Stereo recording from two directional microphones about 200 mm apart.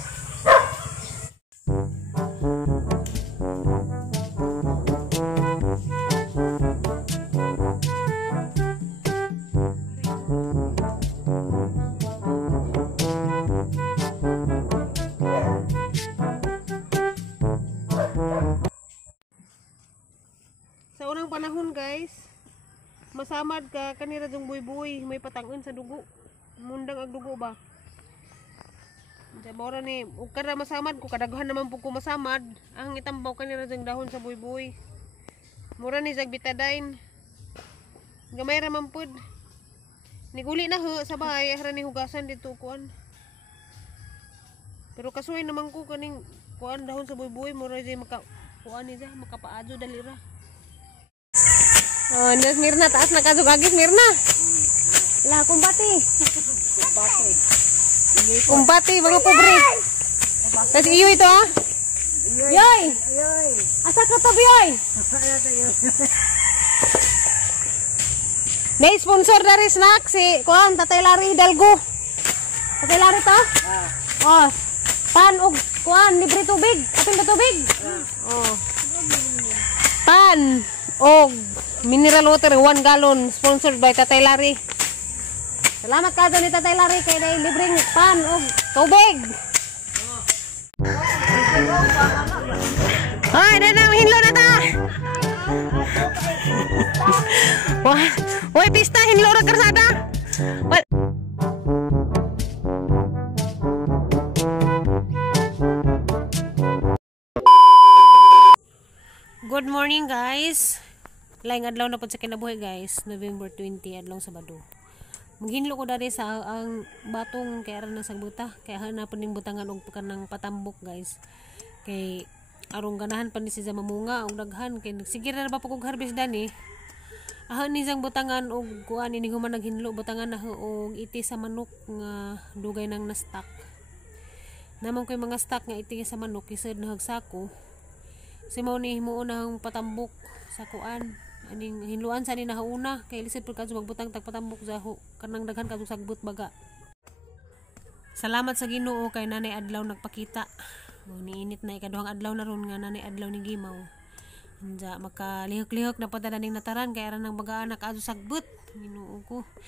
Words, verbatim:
Sa unang panahon guys, masamad ka kanira dong buy-buy, may patangon sa dugo. Mundang ag dugo ba? Jabora ni, ug kada masamad ko kadaghan naman pud ko masamad, ang itambaw kanira dong dahon sa buy-buy. Mura ni jag betadine. Gamay ra man pud. Niguli na ho sa bahay hara ni hugasan dito kuan. Pero kasuy naman ko kaning kuan dahon sa buy-buy, mura jay maka kuan ni ja makapaadyo dali ra. Oh, nes Mirna taas na kasugagis Mirna. Lah kumpati. Kumpati. Kumpati mga pobre. Tas iyo ito ah. Yoy. Yoy. Asa ka to yoy? May sponsor dari snack si kuan Tatay Larry Hidalgo. Tatay Larry to? Ah. Oh. Pan og kuan libre tubig. Apil na tubig? Oh. Pan og mineral water one gallon sponsored by Tatay Larry. Salamat ka ni Tatay Larry kay day libreng pan og tubig. Ay, nanang hinlo na ta. Wah, oy pista hinlo ra karsada. Good morning guys. Laing adlaw na po sa kinabuhi guys, November twenty adlaw Sabado. Maghinlo ko dari sa ang batong kay aran sa buta, kay hanapon ning butangan og kanang patambok guys. Kay arong ganahan pa ni siya mamunga og daghan kay nagsigir na ba pag og harvest dani. Ahan ni sang butangan og kuan ini human naghinlo butangan na og iti sa manok nga dugay nang na-stock. Namang koy mga stock nga iti sa manok isod na hagsako. Si mao ni himuon na ang patambok sa kuan. Aning hinluan sa ni nahauna kay lisod pud kadto magbutang tag patambok sa kanang daghan kadto sagbut baga. Salamat sa Ginoo kay nanay adlaw nagpakita. O niinit na ikaduhang adlaw na ron nga nanay adlaw ni Gimaw. Anja makalihok-lihok na pada ning nataran kay aran nang bagaan na kadto sagbut. Ginoo ko.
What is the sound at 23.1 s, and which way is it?
Speech, 5° left (ahead or behind).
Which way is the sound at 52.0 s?
35° left (ahead or behind).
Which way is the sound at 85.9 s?
25° left (ahead or behind).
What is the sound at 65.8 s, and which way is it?
Speech, 55° left (ahead or behind).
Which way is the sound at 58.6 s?
20° left (ahead or behind).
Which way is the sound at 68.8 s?
30° left (ahead or behind).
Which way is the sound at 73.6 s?
40° left (ahead or behind).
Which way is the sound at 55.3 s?
30° left (ahead or behind).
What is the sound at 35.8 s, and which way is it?
Speech, 5° left (ahead or behind).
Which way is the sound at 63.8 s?
30° left (ahead or behind).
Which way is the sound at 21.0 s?
5° left (ahead or behind).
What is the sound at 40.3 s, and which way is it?
Speech, 5° left (ahead or behind).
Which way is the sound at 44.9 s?
10° left (ahead or behind).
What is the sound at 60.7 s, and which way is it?
Speech, 30° left (ahead or behind).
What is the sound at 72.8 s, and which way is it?
A woman's voice, 25° left (ahead or behind).